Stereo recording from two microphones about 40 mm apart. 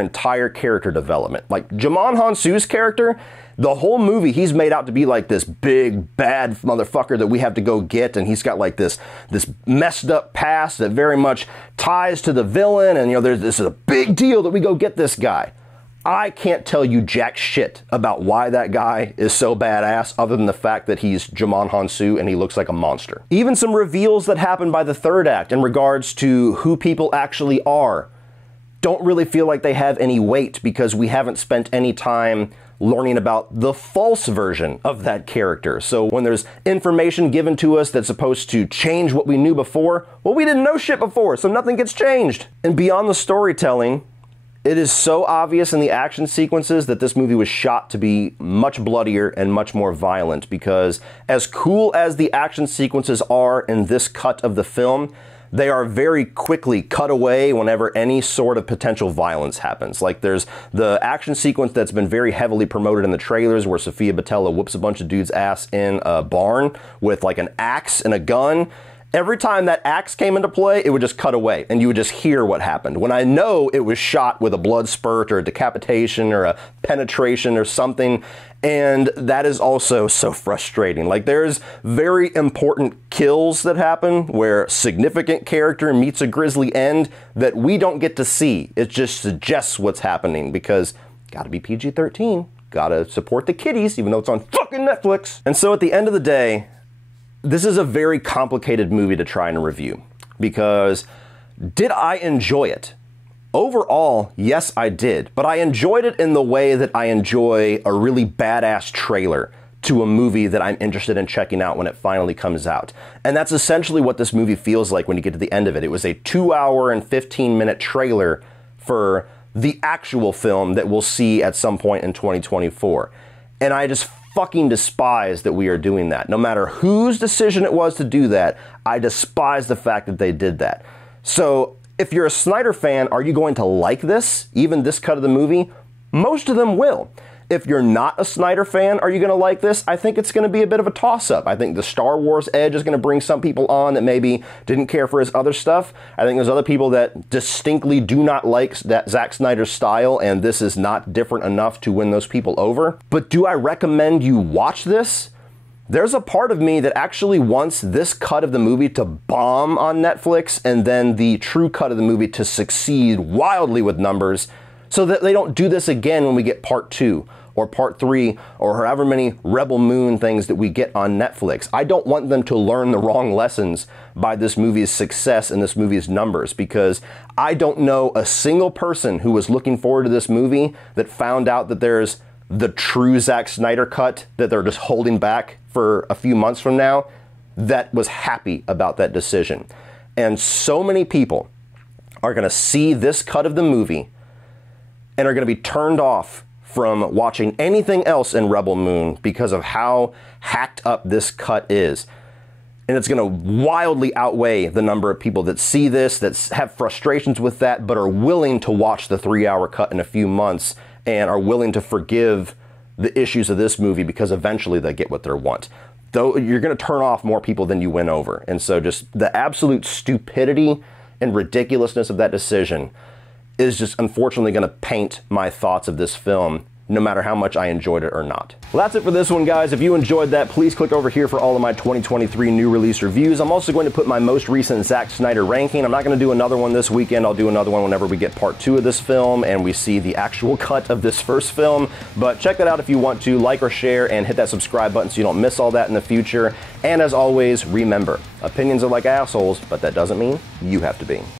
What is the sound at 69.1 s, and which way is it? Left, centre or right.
Speech, centre.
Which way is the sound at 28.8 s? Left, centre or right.
Left.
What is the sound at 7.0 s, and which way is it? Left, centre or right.
Speech, centre.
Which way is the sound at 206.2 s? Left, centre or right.
Left.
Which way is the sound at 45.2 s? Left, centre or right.
Left.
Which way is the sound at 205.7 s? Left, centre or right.
Centre.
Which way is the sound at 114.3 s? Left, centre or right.
Centre.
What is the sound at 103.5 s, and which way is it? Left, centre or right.
Speech, centre.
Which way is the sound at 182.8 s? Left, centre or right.
Centre.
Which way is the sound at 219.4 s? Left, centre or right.
Right.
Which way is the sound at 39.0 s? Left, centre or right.
Centre.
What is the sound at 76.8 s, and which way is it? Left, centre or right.
Speech, left.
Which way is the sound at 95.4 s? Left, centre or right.
Centre.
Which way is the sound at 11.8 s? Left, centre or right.
Left.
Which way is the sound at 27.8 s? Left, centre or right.
Centre.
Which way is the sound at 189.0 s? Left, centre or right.
Centre.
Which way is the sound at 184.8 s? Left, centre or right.
Centre.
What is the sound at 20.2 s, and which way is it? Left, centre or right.
Speech, centre.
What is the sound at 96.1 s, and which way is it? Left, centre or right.
Speech, centre.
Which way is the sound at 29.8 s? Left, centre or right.
Centre.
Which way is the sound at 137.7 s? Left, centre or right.
Centre.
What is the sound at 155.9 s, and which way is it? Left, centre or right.
Speech, centre.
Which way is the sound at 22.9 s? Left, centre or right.
Centre.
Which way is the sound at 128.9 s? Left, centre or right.
Left.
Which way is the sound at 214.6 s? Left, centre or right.
Centre.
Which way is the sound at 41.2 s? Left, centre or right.
Centre.